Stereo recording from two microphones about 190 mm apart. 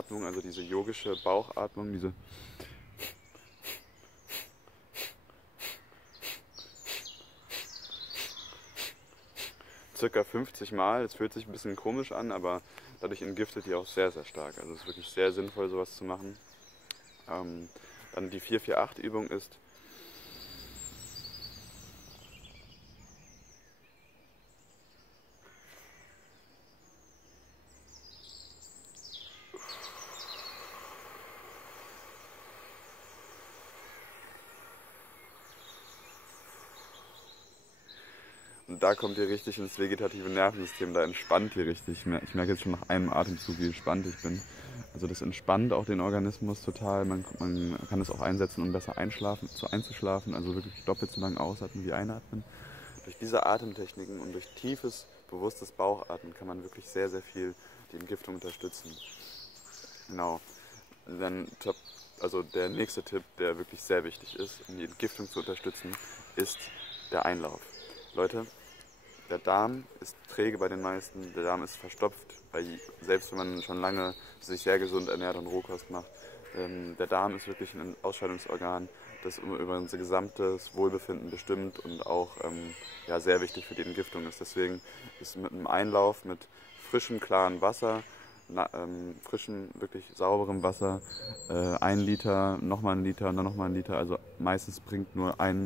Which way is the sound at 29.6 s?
5° left (ahead or behind).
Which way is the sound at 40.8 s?
10° left (ahead or behind).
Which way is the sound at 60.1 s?
20° left (ahead or behind).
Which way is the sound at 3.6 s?
10° left (ahead or behind).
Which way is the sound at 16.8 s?
5° left (ahead or behind).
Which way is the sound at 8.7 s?
5° left (ahead or behind).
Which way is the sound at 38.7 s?
10° left (ahead or behind).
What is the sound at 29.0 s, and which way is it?
Bird vocalization, 25° left (ahead or behind).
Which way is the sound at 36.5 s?
10° left (ahead or behind).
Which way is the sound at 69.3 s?
20° left (ahead or behind).